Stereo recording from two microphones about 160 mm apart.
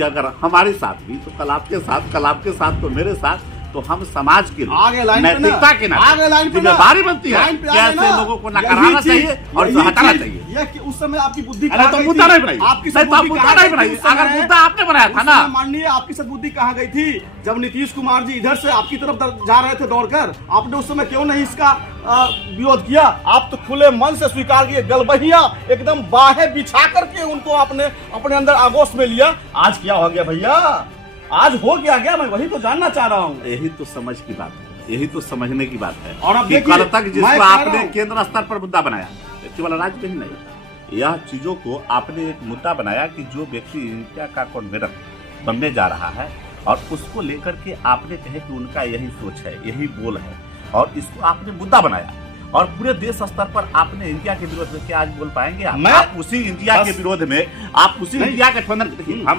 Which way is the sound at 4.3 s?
20° right (ahead or behind).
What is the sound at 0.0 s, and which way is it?
A man's voice, 20° right (ahead or behind).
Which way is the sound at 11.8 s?
15° right (ahead or behind).